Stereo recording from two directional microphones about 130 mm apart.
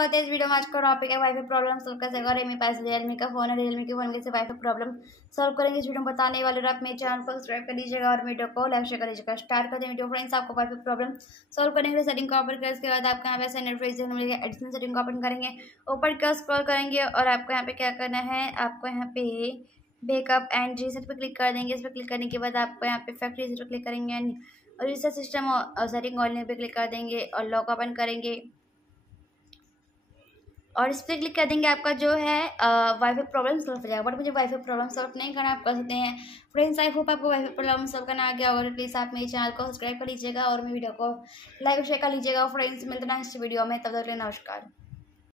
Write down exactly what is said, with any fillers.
तो इस वीडियो में आज का टॉपिक है वाईफाई प्रॉब्लम सॉल्व कैसे करें। रियलमी पास रियलमी का फ़ोन है, रियलमी के फ़ोन कैसे वाईफाई प्रॉब्लम सॉल्व करेंगे इस वीडियो में बताने वाले। आप मेरे चैनल को सब्सक्राइब कर लीजिएगा और वीडियो को लाइक शेयर कर लीजिएगा। स्टार्ट करते हैं वीडियो फ्रेंड्स। आपको वाईफाई प्रॉब्लम सॉल्व करेंगे सेटिंग को ओपन करें। उसके बाद आपको यहाँ पे सेंड फ्रेज मिलेगा, एडिशनल सेटिंग को ओपन करेंगे, ऊपर का स्क्रॉल करेंगे और आपको यहाँ पे क्या करना है, आपको यहाँ पे बैकअप एंड रीसेट पर क्लिक कर देंगे। इस पर क्लिक करने के बाद आपको यहाँ पे फैक्ट्री रीसेट पर क्लिक करेंगे और रीसेट सिस्टम और सेटिंग ऑनलाइन पे क्लिक कर देंगे और लॉक ओपन करेंगे और इस पर क्लिक कर देंगे। आपका जो है वाईफाई प्रॉब्लम सॉल्व हो जाएगा। बट मुझे वाईफाई प्रॉब्लम सॉल्व नहीं करना, आप कर सकते हैं फ्रेंड्स। आई होप आपको वाईफाई प्रॉब्लम सॉल्व करना आ गया होगा। प्लीज़ आप मेरे चैनल को सब्सक्राइब कर लीजिएगा और मेरे वीडियो को लाइक शेयर कर लीजिएगा फ्रेंड्स। मिलते हैं नेक्स्ट वीडियो में, तब तक के लिए नमस्कार।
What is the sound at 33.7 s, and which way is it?
A woman's voice, 25° left (ahead or behind).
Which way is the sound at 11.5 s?
50° left (ahead or behind).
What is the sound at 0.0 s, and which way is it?
A woman's voice, 30° left (ahead or behind).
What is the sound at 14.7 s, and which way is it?
A woman's voice, 25° left (ahead or behind).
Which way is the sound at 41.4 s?
30° left (ahead or behind).